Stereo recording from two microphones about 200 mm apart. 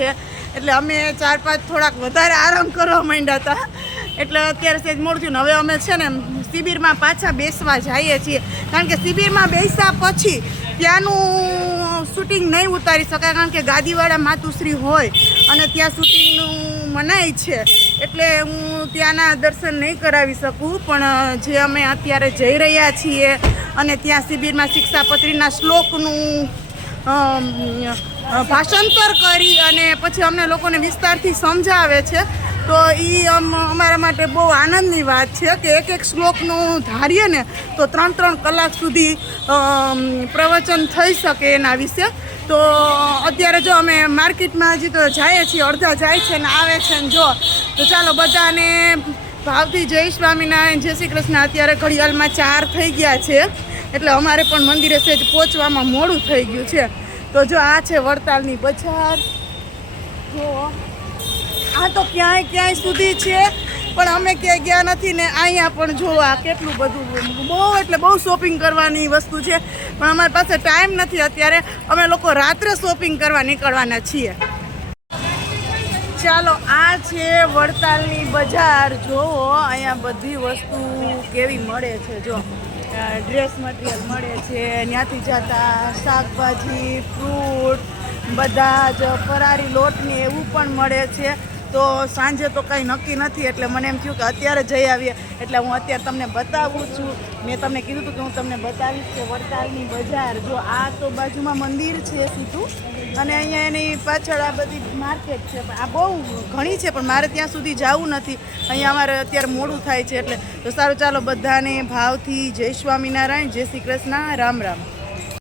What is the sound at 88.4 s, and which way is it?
Speech, 10° left (ahead or behind).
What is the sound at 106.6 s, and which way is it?
Speech, centre (ahead or behind).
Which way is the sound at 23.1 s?
5° right (ahead or behind).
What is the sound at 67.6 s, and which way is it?
Speech, centre (ahead or behind).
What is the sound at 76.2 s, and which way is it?
Speech, 5° left (ahead or behind).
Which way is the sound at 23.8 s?
10° right (ahead or behind).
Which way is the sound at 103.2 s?
15° left (ahead or behind).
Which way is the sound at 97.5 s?
5° left (ahead or behind).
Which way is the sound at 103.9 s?
Centre (ahead or behind).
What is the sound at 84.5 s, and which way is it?
Speech, 10° left (ahead or behind).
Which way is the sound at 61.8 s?
10° left (ahead or behind).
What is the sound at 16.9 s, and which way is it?
Speech, 5° right (ahead or behind).